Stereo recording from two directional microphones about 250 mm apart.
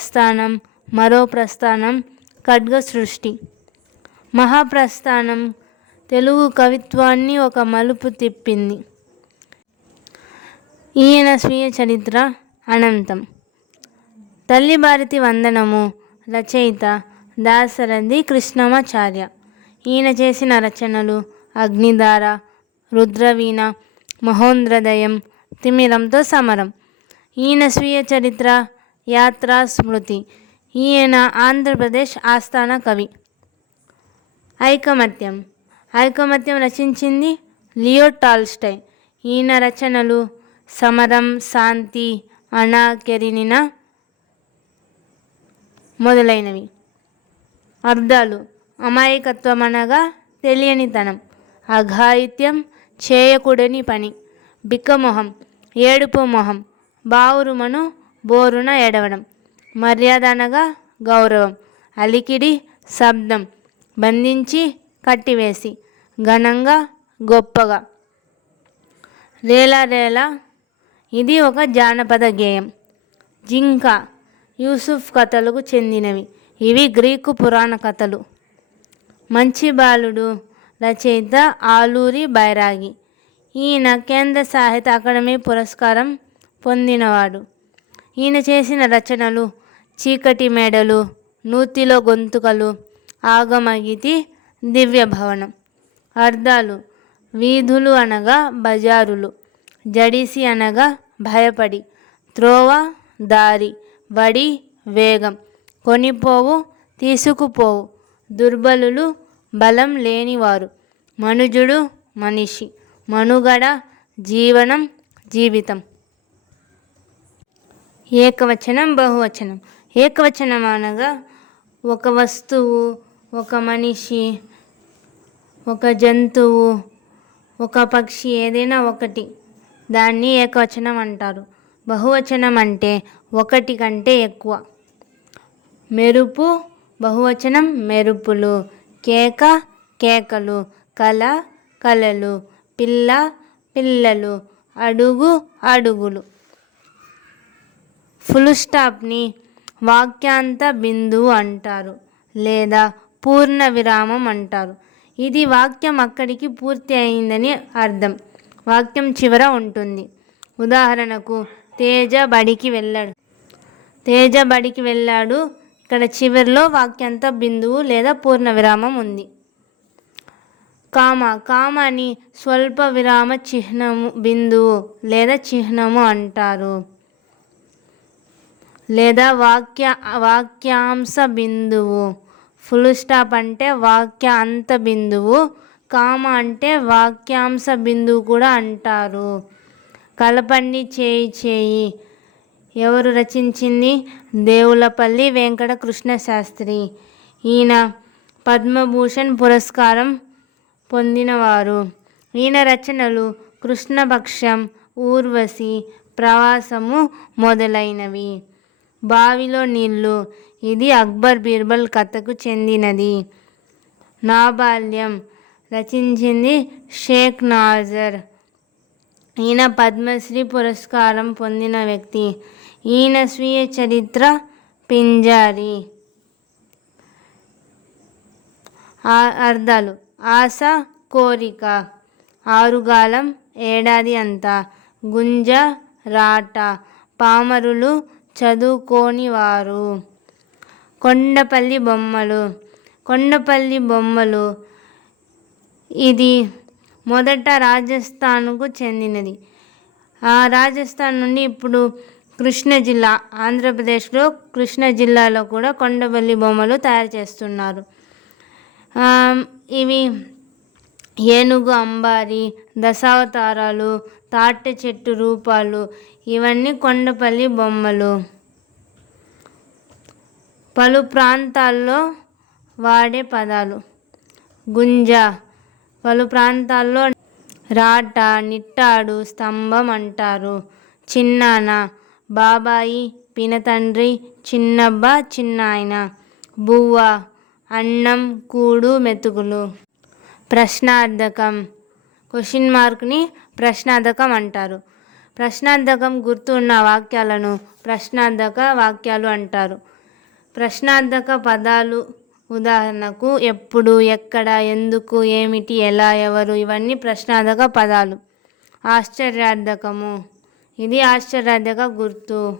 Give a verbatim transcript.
స్థానం మరో ప్రస్థానం ఖడ్గ సృష్టి. మహాప్రస్థానం తెలుగు కవిత్వాన్ని ఒక మలుపు తిప్పింది. ఈయన స్వీయ చరిత్ర అనంతం. తల్లి భారతి వందనము రచయిత దాశరథి కృష్ణమాచార్య. ఈయన చేసిన రచనలు అగ్నిధార, రుద్రవీణ, మహోంద్రదయం, తిమిరంతో సమరం. ఈయన స్వీయ చరిత్ర యాత్రా స్మృతి. ఈయన ఆంధ్రప్రదేశ్ ఆస్థాన కవి. ఐకమత్యం ఐకమత్యం రచించింది లియో టాల్స్టాయ్. ఈయన రచనలు సమరం, శాంతి, అనా కెరీనినా మొదలైనవి. అర్థాలు: అమాయకత్వం అనగా తెలియనితనం, అఘాయిత్యం చేయకూడని పని, బిక్కమొహం ఏడుపు మొహం, బావురుమను బోరున ఎడవడం, మర్యాద అనగా గౌరవం, అలికిడి శబ్దం, బంధించి కట్టివేసి, ఘనంగా గొప్పగా. రేలా రేలా ఇది ఒక జానపద గేయం. జింక యూసుఫ్ కథలకు చెందినవి. ఇవి గ్రీకు పురాణ కథలు. మంచి బాలుడు రచయిత ఆలూరి బైరాగి. ఈయన కేంద్ర సాహిత్య అకాడమీ పురస్కారం పొందినవాడు. ఈయన చేసిన రచనలు చీకటి మేడలు, నూతిలో గొంతుకలు, ఆగమగీతి, దివ్యభవనం. అర్థాలు: వీధులు అనగా బజారులు, జడిసి అనగా భయపడి, త్రోవ దారి, వడి వేగం, కొనిపోవు తీసుకుపోవు, దుర్బలులు బలం లేనివారు, మనుజుడు మనిషి, మనుగడ జీవనం జీవితం. ఏకవచనం బహువచనం. ఏకవచనం అనగా ఒక వస్తువు, ఒక మనిషి, ఒక జంతువు, ఒక పక్షి, ఏదైనా ఒకటి, దాన్ని ఏకవచనం అంటారు. బహువచనం అంటే ఒకటి కంటే ఎక్కువ. మెరుపు బహువచనం మెరుపులు, కేక కేకలు, కళ కళలు, పిల్ల పిల్లలు, అడుగు అడుగులు. ఫుల్ స్టాప్ని వాక్యాంత బిందువు అంటారు లేదా పూర్ణ విరామం అంటారు. ఇది వాక్యం అక్కడికి పూర్తి అయిందని అర్థం. వాక్యం చివర ఉంటుంది. ఉదాహరణకు తేజ బడికి వెళ్ళాడు. తేజ బడికి వెళ్ళాడు. ఇక్కడ చివరిలో వాక్యాంత బిందువు లేదా పూర్ణ విరామం ఉంది. కామ కామాని స్వల్ప విరామ చిహ్నము బిందువు లేదా చిహ్నము అంటారు, లేదా వాక్య వాక్యాంశ బిందువు. ఫుల్ స్టాప్ అంటే వాక్య అంత బిందువు, కామ అంటే వాక్యాంశ బిందువు కూడా అంటారు. కలపండి చేయి చేయి ఎవరు రచించింది? దేవులపల్లి వెంకట కృష్ణ శాస్త్రి. ఈయన పద్మభూషణ్ పురస్కారం పొందినవారు. ఈయన రచనలు కృష్ణపక్షం, ఊర్వశి, ప్రవాసము మొదలైనవి. బావిలో నీళ్ళు ఇది అక్బర్ బీర్బల్ కథకు చెందినది. నా బాల్యం రచించింది షేక్ నాజర్. ఈయన పద్మశ్రీ పురస్కారం పొందిన వ్యక్తి. ఈయన స్వీయ చరిత్ర పింజారి. అర్థాలు: ఆశ, కోరిక, ఆరుగాలం, ఏడాది అంతా, గుంజ, రాట, పామరులు, చదువుకోని వారు. కొండపల్లి బొమ్మలు. కొండపల్లి బొమ్మలు ఇది మొదట రాజస్థాన్కు చెందినది. ఆ రాజస్థాన్ నుండి ఇప్పుడు కృష్ణా జిల్లా, ఆంధ్రప్రదేశ్లో కృష్ణా జిల్లాలో కూడా కొండపల్లి బొమ్మలు తయారు చేస్తున్నారు. ఇవి ఏనుగు అంబారి, దశావతారాలు, తాట చెట్టు రూపాలు, ఇవన్నీ కొండపల్లి బొమ్మలు. పలు ప్రాంతాల్లో వాడే పదాలు: గుంజ పలు ప్రాంతాల్లో రాట, నిట్టాడు, స్తంభం అంటారు. చిన్నాన బాబాయి, పినతండ్రి, చిన్నబ్బ, చిన్నాయన. బువ్వ అన్నం, కూడు, మెతుకులు. ప్రశ్నార్థకం క్వశ్చన్ మార్క్ని ప్రశ్నార్థకం అంటారు. ప్రశ్నార్థకం గుర్తు ఉన్న వాక్యాలను ప్రశ్నార్థక వాక్యాలు అంటారు. ప్రశ్నార్థక పదాలు ఉదాహరణకు ఎప్పుడు, ఎక్కడ, ఎందుకు, ఏమిటి, ఎలా, ఎవరు, ఇవన్నీ ప్రశ్నార్థక పదాలు. ఆశ్చర్యార్థకము ఇది ఆశ్చర్యార్థక గుర్తు.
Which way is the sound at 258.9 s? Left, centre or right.
Left.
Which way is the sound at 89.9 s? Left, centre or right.
Left.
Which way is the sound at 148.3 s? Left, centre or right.
Left.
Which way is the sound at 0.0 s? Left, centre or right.
Left.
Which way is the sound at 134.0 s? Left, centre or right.
Left.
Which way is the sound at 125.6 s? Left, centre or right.
Left.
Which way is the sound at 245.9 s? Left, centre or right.
Left.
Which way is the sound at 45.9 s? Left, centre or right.
Left.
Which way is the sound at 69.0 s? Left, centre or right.
Left.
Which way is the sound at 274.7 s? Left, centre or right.
Left.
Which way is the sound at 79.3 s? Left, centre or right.
Left.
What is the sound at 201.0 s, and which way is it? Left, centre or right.
A woman's voice, left.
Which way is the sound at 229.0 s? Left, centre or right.
Left.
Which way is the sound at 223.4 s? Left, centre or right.
Left.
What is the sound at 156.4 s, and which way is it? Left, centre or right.
A woman's voice, left.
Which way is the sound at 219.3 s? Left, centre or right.
Left.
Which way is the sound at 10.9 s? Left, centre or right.
Left.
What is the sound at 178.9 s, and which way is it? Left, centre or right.
A woman's voice, left.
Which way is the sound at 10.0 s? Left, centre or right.
Left.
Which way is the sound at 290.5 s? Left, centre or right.
Left.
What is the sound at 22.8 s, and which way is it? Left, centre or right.
A woman's voice, left.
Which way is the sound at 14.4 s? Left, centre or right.
Left.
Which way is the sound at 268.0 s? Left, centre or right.
Left.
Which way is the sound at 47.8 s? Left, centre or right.
Left.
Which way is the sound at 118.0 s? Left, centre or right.
Left.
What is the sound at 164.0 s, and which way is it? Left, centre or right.
A woman's voice, left.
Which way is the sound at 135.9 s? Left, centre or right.
Left.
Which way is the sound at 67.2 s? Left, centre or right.
Left.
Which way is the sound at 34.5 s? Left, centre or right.
Left.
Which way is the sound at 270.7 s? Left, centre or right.
Left.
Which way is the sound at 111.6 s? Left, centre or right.
Left.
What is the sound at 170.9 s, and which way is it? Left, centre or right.
A woman's voice, left.